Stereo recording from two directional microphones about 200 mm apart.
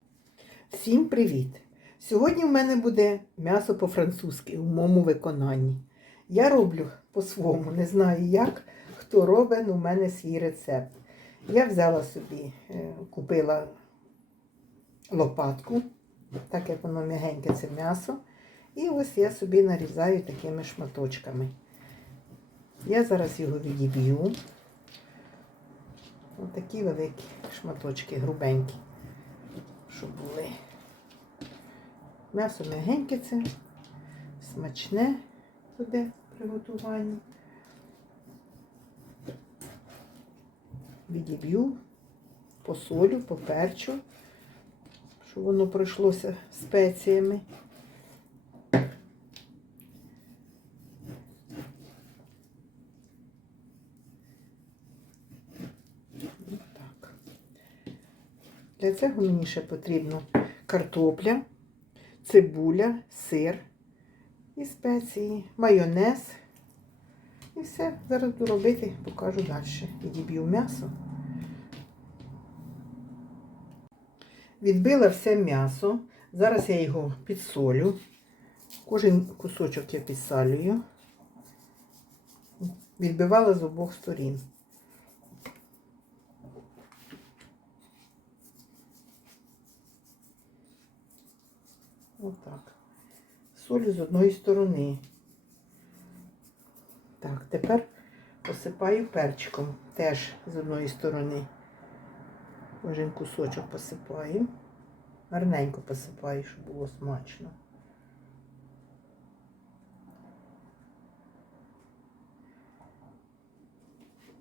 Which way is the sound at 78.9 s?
20° left (ahead or behind).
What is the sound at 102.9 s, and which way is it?
Speech, 20° left (ahead or behind).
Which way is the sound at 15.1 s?
20° left (ahead or behind).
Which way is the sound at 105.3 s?
15° left (ahead or behind).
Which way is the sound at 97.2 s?
15° left (ahead or behind).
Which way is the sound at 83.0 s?
15° left (ahead or behind).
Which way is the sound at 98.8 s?
10° left (ahead or behind).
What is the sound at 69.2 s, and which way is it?
Speech, 15° left (ahead or behind).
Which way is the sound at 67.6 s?
15° left (ahead or behind).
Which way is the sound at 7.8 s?
15° left (ahead or behind).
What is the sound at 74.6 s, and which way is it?
Speech, 15° left (ahead or behind).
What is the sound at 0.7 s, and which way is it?
A woman's voice, 20° left (ahead or behind).